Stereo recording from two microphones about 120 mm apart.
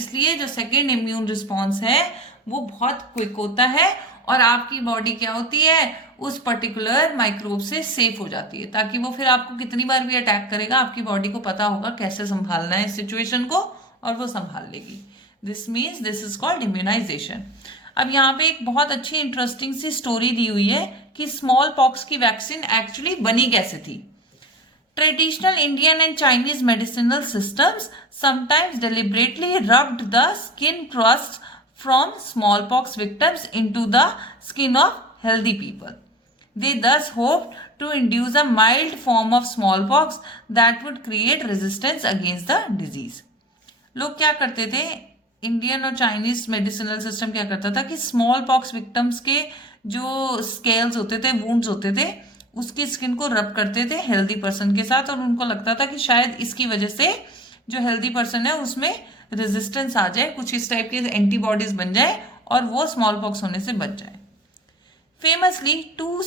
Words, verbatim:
इसलिए जो second immune response है वो बहुत क्विक होता है और आपकी बॉडी क्या होती है, उस पर्टिकुलर माइक्रोब से सेफ हो जाती है, ताकि वो फिर आपको कितनी बार भी अटैक करेगा आपकी बॉडी को पता होगा कैसे संभालना है इस सिचुएशन को और वो संभाल लेगी। This means this is called immunisation. अब यहाँ पे एक बहुत अच्छी इंटरेस्टिंग सी स्टोरी दी हुई है कि स्मॉल पॉक्स की वैक्सीन एक्चुअली बनी कैसे थी। Traditional Indian and Chinese medicinal systems sometimes deliberately rubbed the skin crust from smallpox victims into the skin of healthy people. They thus hoped to induce a mild form of smallpox that would create resistance against the disease. लोग क्या करते थे, Indian और Chinese medicinal system क्या करता था कि small pox victims के जो स्केल्स होते थे, वुंड्स होते थे, उसकी स्किन को रब करते थे हेल्दी पर्सन के साथ और उनको लगता था कि शायद इसकी वजह से जो हेल्दी पर्सन है उसमें रेजिस्टेंस आ जाए, कुछ इस टाइप के एंटीबॉडीज बन जाए और वो स्मॉल पॉक्स होने से बच जाए। Famously to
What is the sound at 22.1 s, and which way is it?
A woman's voice, 45° left (ahead or behind).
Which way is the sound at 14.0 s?
40° left (ahead or behind).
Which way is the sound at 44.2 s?
40° left (ahead or behind).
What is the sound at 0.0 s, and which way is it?
A woman's voice, 40° left (ahead or behind).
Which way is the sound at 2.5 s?
75° left (ahead or behind).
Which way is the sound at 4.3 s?
30° left (ahead or behind).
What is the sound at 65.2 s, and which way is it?
A woman's voice, 40° left (ahead or behind).